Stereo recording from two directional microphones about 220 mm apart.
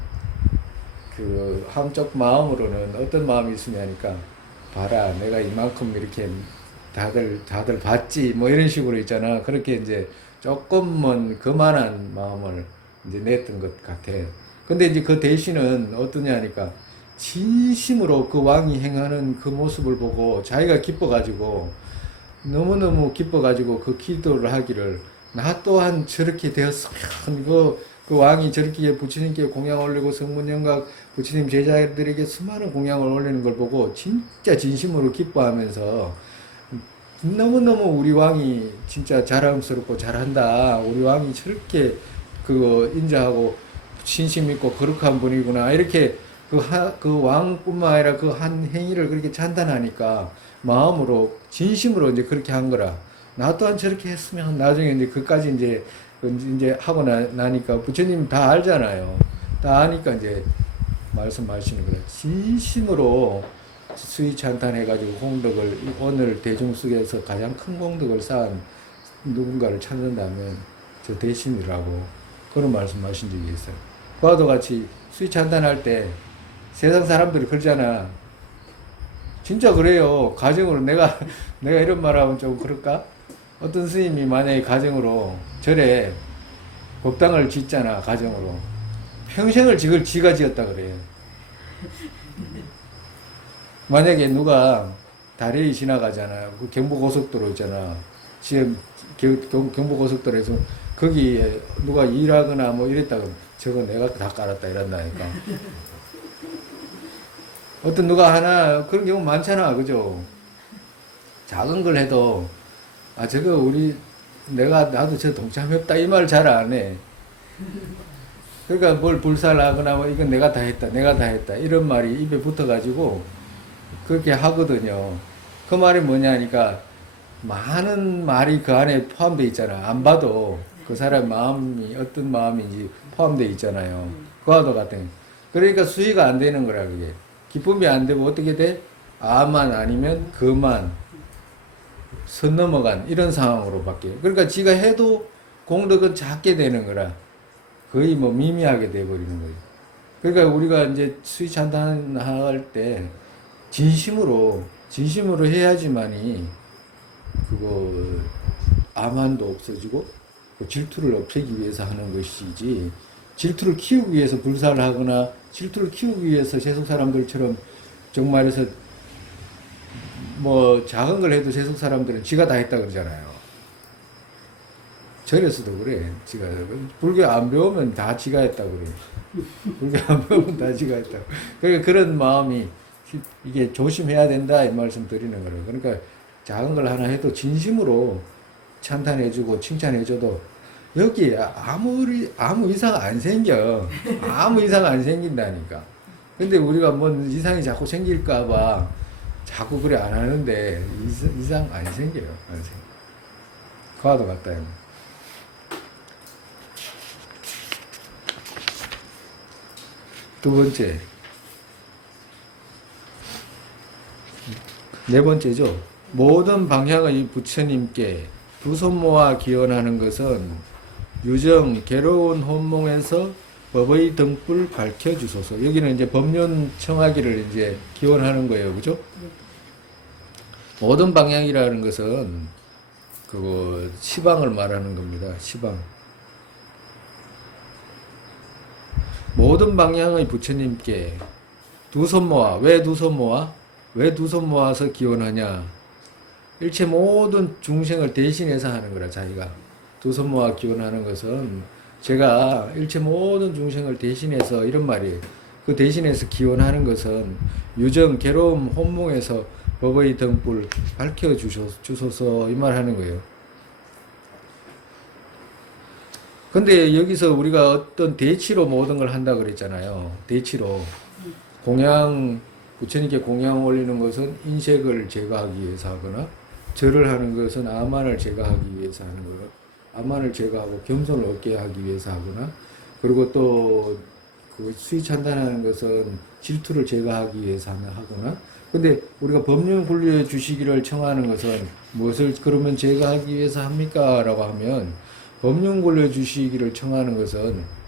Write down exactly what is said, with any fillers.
그 한쪽 마음으로는 어떤 마음이 있으냐니까 봐라 내가 이만큼 이렇게 다들 다들 봤지 뭐 이런 식으로 있잖아. 그렇게 이제 조금은 그만한 마음을 이제 냈던 것 같아. 근데 이제 그 대신은 어떠냐니까 진심으로 그 왕이 행하는 그 모습을 보고 자기가 기뻐가지고 너무너무 기뻐가지고 그 기도를 하기를 나 또한 저렇게 되었으면 그, 그 왕이 저렇게 부처님께 공양 올리고 성문영각 부처님 제자들에게 수많은 공양을 올리는 걸 보고 진짜 진심으로 기뻐하면서 너무너무 우리 왕이 진짜 자랑스럽고 잘한다. 우리 왕이 저렇게 그 인자하고 신심 있고 거룩한 분이구나. 이렇게 그, 하, 그 왕뿐만 아니라 그 한 행위를 그렇게 찬탄하니까 마음으로, 진심으로 이제 그렇게 한 거라. 나 또한 저렇게 했으면 나중에 이제 그까지 이제, 이제 하고 나, 나니까 부처님 다 알잖아요. 다 아니까 이제 말씀하시는 거라. 진심으로 수위 찬탄해가지고 공덕을 오늘 대중 속에서 가장 큰 공덕을 쌓은 누군가를 찾는다면 저 대신이라고 그런 말씀하신 적이 있어요. 그와도 같이 수위 찬탄할 때 세상 사람들이 그러잖아. 진짜 그래요. 가정으로 내가 내가 이런 말하면 좀 그럴까? 어떤 스님이 만약에 가정으로 절에 법당을 짓잖아. 가정으로 평생을 지걸 지가 지었다 그래요. 만약에 누가 다리 지나가잖아요. 그 경부고속도로 있잖아. 지금 경부고속도로에서 거기에 누가 일하거나 뭐 이랬다가 저거 내가 다 깔았다 이런다니까. 어떤 누가 하나 그런 경우 많잖아. 그죠? 작은 걸 해도 아 저거 우리 내가 나도 저 동참이 없다 이 말 잘 안 해. 그러니까 뭘 불살하거나 뭐 이건 내가 다 했다 내가 다 했다 이런 말이 입에 붙어가지고 그렇게 하거든요. 그 말이 뭐냐니까 많은 말이 그 안에 포함되어 있잖아. 안 봐도 그 사람 마음이 어떤 마음인지 포함되어 있잖아요. 그와도 같은. 그러니까 수위가 안 되는 거라 그게. 기쁨이 안 되고 어떻게 돼? 아만 아니면 그만 선 넘어간 이런 상황으로 바뀌어요. 그러니까 지가 해도 공덕은 작게 되는 거라 거의 뭐 미미하게 돼버리는 거예요. 그러니까 우리가 이제 수위 찬탄할 때 진심으로 진심으로 해야지만이 그거 아만도 없어지고 질투를 없애기 위해서 하는 것이지 질투를 키우기 위해서 불사를 하거나 질투를 키우기 위해서 세속 사람들처럼 정말해서 뭐 작은 걸 해도 세속 사람들은 지가 다 했다 그러잖아요. 절에서도 그래. 지가 불교 안 배우면 다 지가 했다 그래. 불교 안 배우면 다 지가 했다. 그러니까 그런 마음이 이게 조심해야 된다 이 말씀 드리는 거예요. 그러니까 작은 걸 하나 해도 진심으로 찬탄해주고 칭찬해줘도 여기 아무리 아무 이상 안 생겨. 아무 이상 안 생긴다니까. 근데 우리가 뭔 이상이 자꾸 생길까봐 자꾸 그래 안 하는데 이상 안 생겨요. 안 생겨. 그와도 같다요. 두 번째. 네 번째죠. 모든 방향의 부처님께 두 손 모아 기원하는 것은 유정 괴로운 혼몽에서 법의 등불 밝혀주소서. 여기는 이제 법륜 청하기를 이제 기원하는 거예요. 그죠? 모든 방향이라는 것은 그거 시방을 말하는 겁니다. 시방. 모든 방향의 부처님께 두 손 모아. 왜 두 손 모아? 왜 두 손 모아서 기원하냐? 일체 모든 중생을 대신해서 하는 거라, 자기가. 두 손 모아 기원하는 것은 제가 일체 모든 중생을 대신해서 이런 말이에요. 그 대신해서 기원하는 것은 유정, 괴로움, 혼몽에서 법의 등불 밝혀주소서 이 말 하는 거예요. 근데 여기서 우리가 어떤 대치로 모든 걸 한다 그랬잖아요. 대치로. 공양, 부처님께 공양 올리는 것은 인색을 제거하기 위해서 하거나, 절을 하는 것은 아만을 제거하기 위해서 하는 거예요. 아만을 제거하고 겸손을 얻게 하기 위해서 하거나, 그리고 또 그 수위 찬탄하는 것은 질투를 제거하기 위해서 하거나. 근데 우리가 법륜 굴려 주시기를 청하는 것은 무엇을 그러면 제거하기 위해서 합니까? 라고 하면 법륜 굴려 주시기를 청하는 것은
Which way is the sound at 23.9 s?
35° right (ahead or behind).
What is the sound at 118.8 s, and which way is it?
A man's voice, 35° right (ahead or behind).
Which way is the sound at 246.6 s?
35° right (ahead or behind).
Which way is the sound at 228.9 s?
40° right (ahead or behind).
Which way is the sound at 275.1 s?
35° right (ahead or behind).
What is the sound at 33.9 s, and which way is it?
Speech, 35° right (ahead or behind).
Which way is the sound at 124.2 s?
35° right (ahead or behind).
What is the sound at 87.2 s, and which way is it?
Speech, 35° right (ahead or behind).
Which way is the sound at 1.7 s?
40° right (ahead or behind).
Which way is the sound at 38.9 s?
35° right (ahead or behind).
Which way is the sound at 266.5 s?
40° right (ahead or behind).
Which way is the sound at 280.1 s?
35° right (ahead or behind).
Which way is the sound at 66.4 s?
35° right (ahead or behind).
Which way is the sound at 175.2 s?
35° right (ahead or behind).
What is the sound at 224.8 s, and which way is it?
Speech, 40° right (ahead or behind).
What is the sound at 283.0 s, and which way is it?
Speech, 35° right (ahead or behind).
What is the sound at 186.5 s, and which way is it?
Speech, 35° right (ahead or behind).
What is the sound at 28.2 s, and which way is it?
Speech, 35° right (ahead or behind).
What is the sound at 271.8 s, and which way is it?
A man's voice, 35° right (ahead or behind).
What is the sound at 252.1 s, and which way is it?
A man's voice, 35° right (ahead or behind).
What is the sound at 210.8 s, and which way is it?
Speech, 40° right (ahead or behind).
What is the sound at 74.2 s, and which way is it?
Speech, 35° right (ahead or behind).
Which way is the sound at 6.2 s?
40° right (ahead or behind).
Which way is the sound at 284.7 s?
35° right (ahead or behind).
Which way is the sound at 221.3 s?
40° right (ahead or behind).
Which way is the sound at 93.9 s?
35° right (ahead or behind).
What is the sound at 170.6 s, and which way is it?
A man's voice, 35° right (ahead or behind).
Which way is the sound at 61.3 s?
35° right (ahead or behind).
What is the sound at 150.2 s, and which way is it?
Speech, 35° right (ahead or behind).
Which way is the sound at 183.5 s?
35° right (ahead or behind).